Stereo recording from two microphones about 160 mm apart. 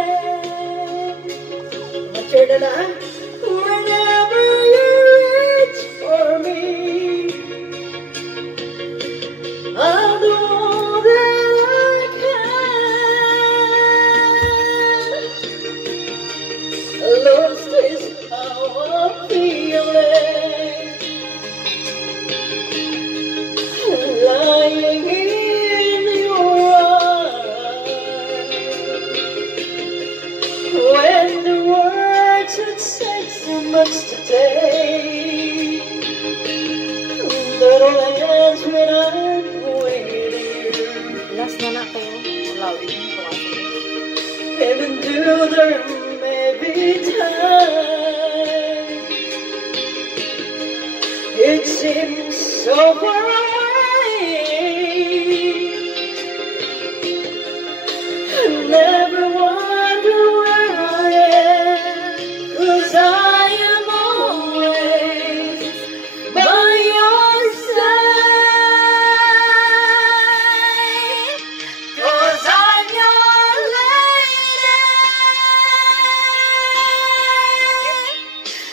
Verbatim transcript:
Whenever you reach for me, I'll do all that I can. Lost is how I'm feeling, lying in your arms. When the words had said so much today, that all I ask when I'm waiting. Last na na kayo. Even though there may be time, it seems so far away. I never wonder where I am, 'cause I am always by your side, 'cause I'm your lady.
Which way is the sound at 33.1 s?
15° left (ahead or behind).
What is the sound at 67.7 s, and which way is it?
Female singing, 20° left (ahead or behind).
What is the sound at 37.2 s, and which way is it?
Music, 15° left (ahead or behind).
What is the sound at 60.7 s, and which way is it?
Music, 20° left (ahead or behind).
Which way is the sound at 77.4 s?
20° left (ahead or behind).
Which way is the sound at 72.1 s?
Centre (ahead or behind).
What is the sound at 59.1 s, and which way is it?
Music, 10° left (ahead or behind).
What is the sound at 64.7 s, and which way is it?
Music, 10° left (ahead or behind).